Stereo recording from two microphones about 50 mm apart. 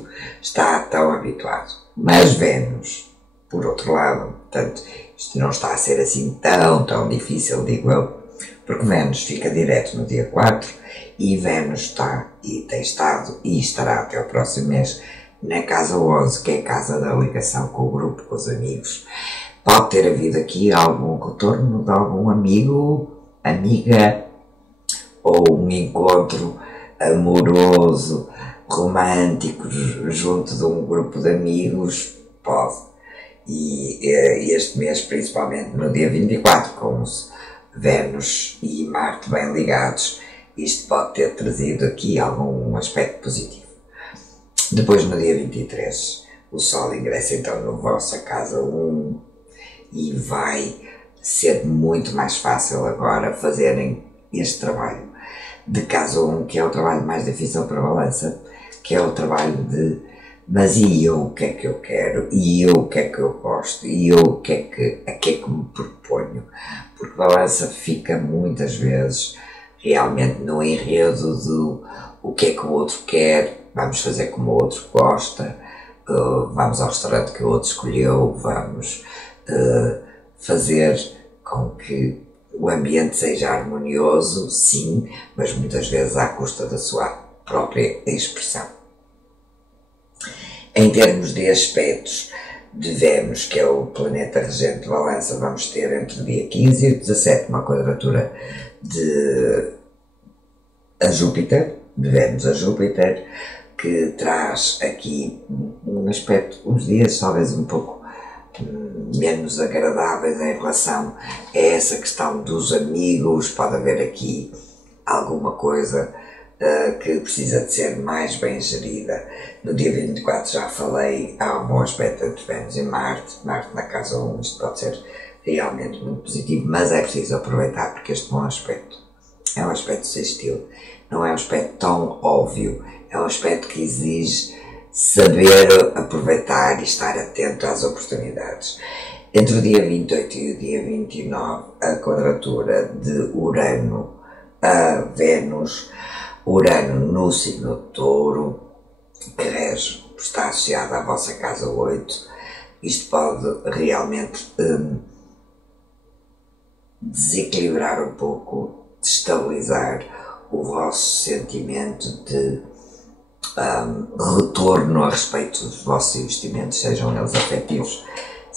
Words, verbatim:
está tão habituado. Mas Vênus, por outro lado, portanto, isto não está a ser assim tão, tão difícil, digo eu, porque Vênus fica direto no dia quatro e Vênus está e tem estado e estará até o próximo mês na casa onze, que é a casa da ligação com o grupo, com os amigos. Pode ter havido aqui algum retorno de algum amigo, amiga, ou um encontro amoroso, romântico, junto de um grupo de amigos, pode. E este mês, principalmente no dia vinte e quatro, com os Vênus e Marte bem ligados, isto pode ter trazido aqui algum aspecto positivo. Depois, no dia vinte e três, o Sol ingressa então na vossa casa um e vai ser muito mais fácil agora fazerem este trabalho de casa um, que é o trabalho mais difícil para a balança, que é o trabalho de mas e eu o que é que eu quero, e eu o que é que eu gosto, e eu o que é que, a que é que me proponho, porque a balança fica muitas vezes realmente no enredo do o que é que o outro quer, vamos fazer como o outro gosta, uh, vamos ao restaurante que o outro escolheu, vamos uh, fazer com que o ambiente seja harmonioso, sim, mas muitas vezes à custa da sua própria expressão. Em termos de aspectos de Vênus, que é o planeta regente de balança, vamos ter entre o dia quinze e o dezassete uma quadratura de a Júpiter, de Vênus a Júpiter, que traz aqui um aspecto, uns dias talvez um pouco menos agradáveis em relação a essa questão dos amigos. Pode haver aqui alguma coisa uh, que precisa de ser mais bem gerida. No dia vinte e quatro já falei, há um bom aspecto entre Vênus e Marte, Marte na casa um, isto pode ser realmente muito positivo, mas é preciso aproveitar porque este bom aspecto é um aspecto sextil, não é um aspecto tão óbvio, é um aspecto que exige saber aproveitar e estar atento às oportunidades. Entre o dia vinte e oito e o dia vinte e nove, a quadratura de Urano a Vênus, Urano no signo de Touro, que rege, está associado à vossa casa oito, isto pode realmente um, desequilibrar um pouco, destabilizar o vosso sentimento de um, retorno a respeito dos vossos investimentos, sejam eles afetivos,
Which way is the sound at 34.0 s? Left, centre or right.
Centre.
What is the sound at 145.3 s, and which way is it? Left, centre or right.
Speech, centre.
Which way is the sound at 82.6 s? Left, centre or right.
Centre.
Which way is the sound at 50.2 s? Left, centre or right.
Centre.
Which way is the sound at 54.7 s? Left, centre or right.
Centre.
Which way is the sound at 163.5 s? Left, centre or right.
Centre.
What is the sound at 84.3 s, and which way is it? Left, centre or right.
Speech, centre.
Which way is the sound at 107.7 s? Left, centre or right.
Centre.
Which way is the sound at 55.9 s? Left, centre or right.
Centre.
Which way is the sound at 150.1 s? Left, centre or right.
Centre.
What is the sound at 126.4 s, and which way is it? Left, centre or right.
Speech, centre.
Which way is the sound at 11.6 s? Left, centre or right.
Centre.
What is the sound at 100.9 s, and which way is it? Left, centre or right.
Speech, centre.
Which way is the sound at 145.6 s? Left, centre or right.
Centre.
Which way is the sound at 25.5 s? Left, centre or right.
Centre.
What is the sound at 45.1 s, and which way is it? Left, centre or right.
Speech, centre.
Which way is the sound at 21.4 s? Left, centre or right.
Centre.